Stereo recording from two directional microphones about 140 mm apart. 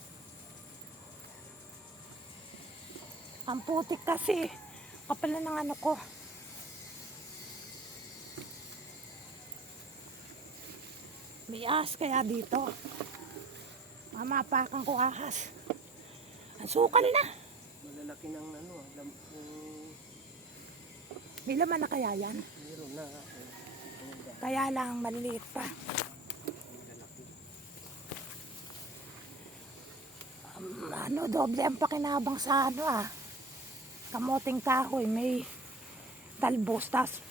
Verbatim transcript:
Ang putik kasi. Kapal na ng ano ko. May ahas kaya dito. Mamapakan ko ahas. Ang sukal na. Malalaki ng ano. Lam, um... May laman na kaya yan? Meron na. Kaya lang maliliit pa. Um, ano, doble ang pakinabang sa ano ah. Kamoting kahoy, may talbos, tas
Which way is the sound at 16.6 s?
50° right (ahead or behind).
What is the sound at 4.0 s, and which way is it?
Speech, 15° right (ahead or behind).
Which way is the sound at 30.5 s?
Centre (ahead or behind).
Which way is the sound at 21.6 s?
90° right.